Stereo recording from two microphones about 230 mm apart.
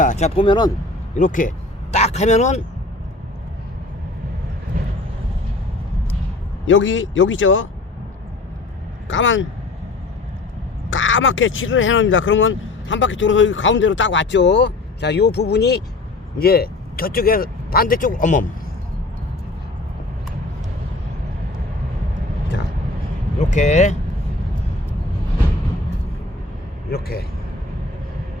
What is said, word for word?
자, 자 보면은 이렇게 딱 하면은 여기 여기죠. 까만 까맣게 칠을 해 놓습니다. 그러면 한 바퀴 돌아서 여기 가운데로 딱 왔죠. 자, 요 부분이 이제 저쪽에 반대쪽 어멈. 자, 이렇게 이렇게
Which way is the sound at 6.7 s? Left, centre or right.
Left.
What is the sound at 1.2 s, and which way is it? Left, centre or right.
Speech, left.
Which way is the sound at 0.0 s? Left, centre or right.
Left.